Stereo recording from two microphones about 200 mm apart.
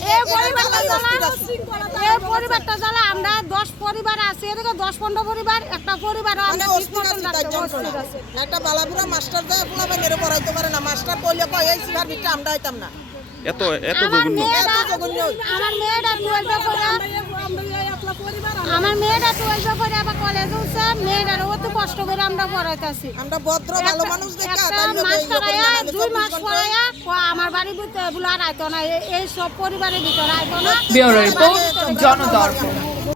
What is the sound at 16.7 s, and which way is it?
Vehicle, centre (ahead or behind).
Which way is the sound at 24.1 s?
25° right (ahead or behind).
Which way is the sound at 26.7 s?
Centre (ahead or behind).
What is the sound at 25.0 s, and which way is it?
A child's voice, 5° right (ahead or behind).